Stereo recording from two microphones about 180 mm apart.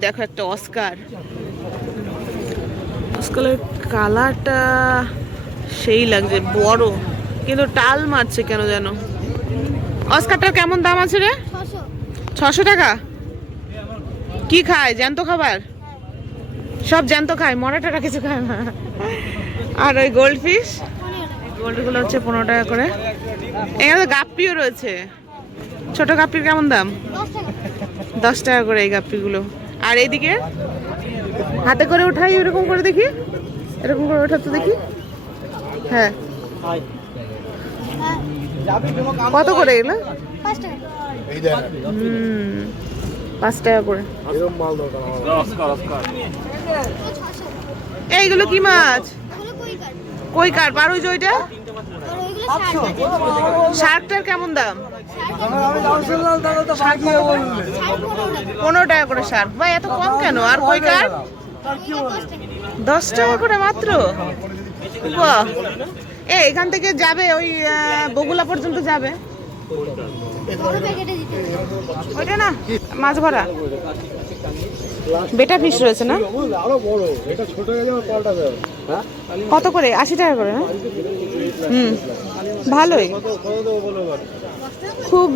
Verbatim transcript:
দেখো একটা অস্কার, অস্কারের কালারটা সেই লাগছে, বড় কিন্তু টাল মারছে কেন যেন। অস্কারটার কেমন দাম আছে রে? ছশো টাকা। কি খায়? জ্যান্ত খাবার? সব জ্যান্ত খায়, মরা টাকা কিছু খায় না। আর ওই গোল্ড ফিশ, গোল্ডগুলো হচ্ছে পনেরো টাকা করে। এখানে গাপ্পিও রয়েছে, ছোট গাপ্পির কেমন দাম? দশ টাকা করে এই গাপ্পিগুলো। আর এইদিকে হাতে করে উঠাই, এরকম করে দেখি, এরকম করে ওঠাতে দেখি। হ্যাঁ, কত করে এগুলো? হুম, পাঁচ টাকা করে। এইগুলো কি মাছ? কই কার্প। আর ওই যে ওইটা শার্কটার কেমন দাম? পনেরো টাকা করে শার্ক। ভাই এত কম কেন? আর কই কার্প দশ টাকা করে মাত্র। বাহ, এ এখান থেকে যাবে ওই বগুলা পর্যন্ত যাবে ওইটা না? মাছ ভরা বেটা ফিশ রয়েছে না? কত করে? আশি টাকা করে না? হুম, ভালোই, খুব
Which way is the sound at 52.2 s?
35° left (ahead or behind).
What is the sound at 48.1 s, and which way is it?
Speech, 5° left (ahead or behind).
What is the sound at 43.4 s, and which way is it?
Speech, 15° right (ahead or behind).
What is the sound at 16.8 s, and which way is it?
Speech, 5° left (ahead or behind).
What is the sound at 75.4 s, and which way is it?
Speech, 15° left (ahead or behind).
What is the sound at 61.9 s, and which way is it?
Speech, 40° left (ahead or behind).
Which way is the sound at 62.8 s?
5° left (ahead or behind).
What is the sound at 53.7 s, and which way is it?
Speech, 5° left (ahead or behind).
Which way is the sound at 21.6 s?
5° left (ahead or behind).